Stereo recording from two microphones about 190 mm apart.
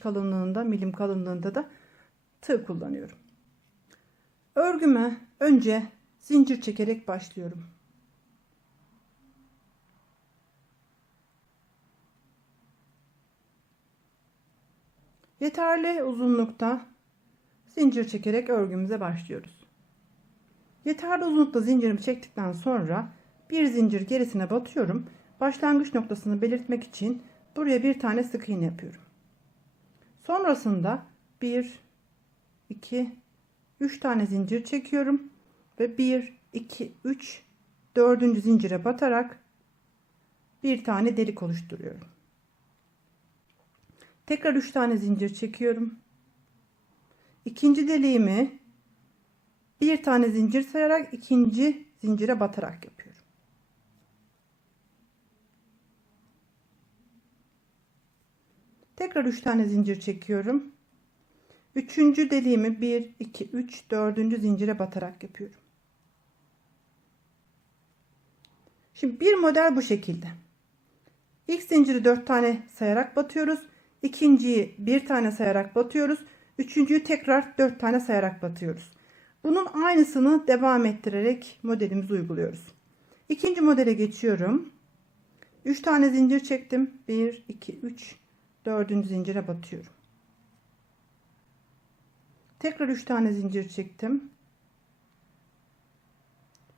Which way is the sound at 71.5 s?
15° right (ahead or behind).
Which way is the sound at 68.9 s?
15° right (ahead or behind).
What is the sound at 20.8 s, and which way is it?
A woman's voice, 15° right (ahead or behind).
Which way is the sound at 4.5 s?
15° right (ahead or behind).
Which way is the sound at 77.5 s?
15° right (ahead or behind).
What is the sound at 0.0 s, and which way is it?
A woman's voice, 15° right (ahead or behind).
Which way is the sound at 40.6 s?
15° right (ahead or behind).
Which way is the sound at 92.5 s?
15° right (ahead or behind).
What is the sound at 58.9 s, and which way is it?
A woman's voice, 15° right (ahead or behind).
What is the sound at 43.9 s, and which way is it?
Speech, 15° right (ahead or behind).